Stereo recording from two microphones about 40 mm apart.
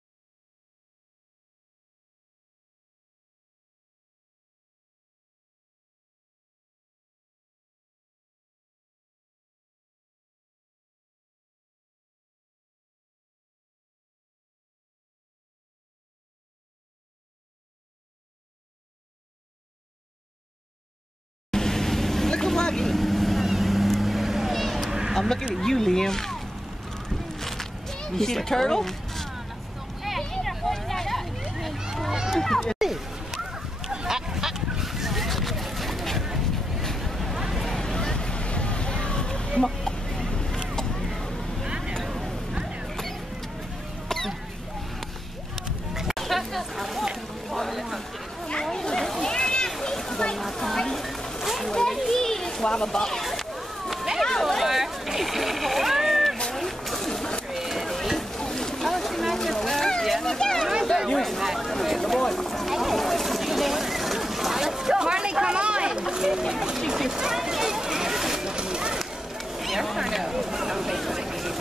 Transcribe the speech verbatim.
I'm looking at you, Liam. You, you see the turtle? Come on. Lava ball. There you are. Oh, she matches up. Yeah, that's you. Come on. Let's go. Marley, come on. Your turn.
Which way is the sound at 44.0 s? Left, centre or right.
Centre.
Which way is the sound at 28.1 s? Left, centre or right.
Centre.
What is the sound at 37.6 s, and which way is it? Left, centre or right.
Boat, centre.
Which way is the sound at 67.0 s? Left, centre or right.
Centre.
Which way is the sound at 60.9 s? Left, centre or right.
Centre.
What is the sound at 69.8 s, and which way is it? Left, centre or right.
Speech, centre.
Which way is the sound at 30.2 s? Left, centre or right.
Centre.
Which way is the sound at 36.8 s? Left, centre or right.
Centre.